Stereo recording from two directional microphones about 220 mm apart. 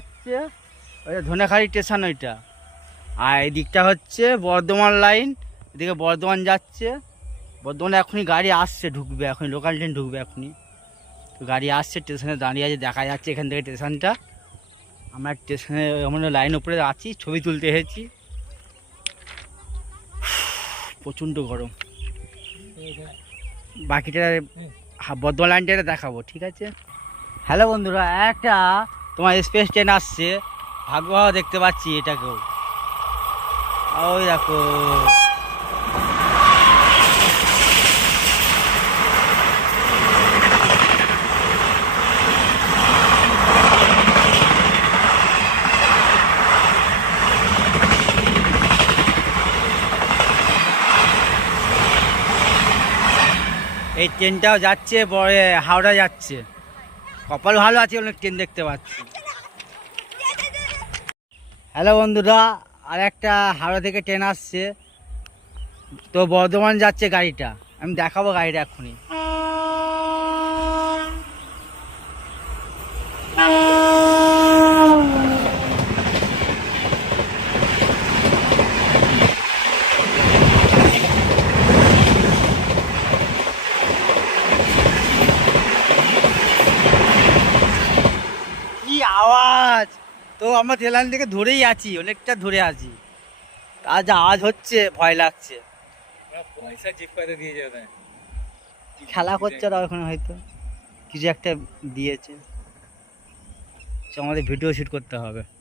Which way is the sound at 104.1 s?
10° left (ahead or behind).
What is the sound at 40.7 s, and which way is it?
Vehicle, 40° left (ahead or behind).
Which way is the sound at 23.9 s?
10° left (ahead or behind).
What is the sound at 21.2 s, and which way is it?
Speech, 5° left (ahead or behind).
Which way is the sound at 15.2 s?
5° left (ahead or behind).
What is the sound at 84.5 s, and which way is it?
Train, 35° right (ahead or behind).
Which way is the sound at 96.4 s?
55° left (ahead or behind).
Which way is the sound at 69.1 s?
15° left (ahead or behind).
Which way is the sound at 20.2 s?
10° left (ahead or behind).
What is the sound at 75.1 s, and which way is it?
Train, 30° right (ahead or behind).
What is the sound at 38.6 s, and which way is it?
Vehicle, 25° left (ahead or behind).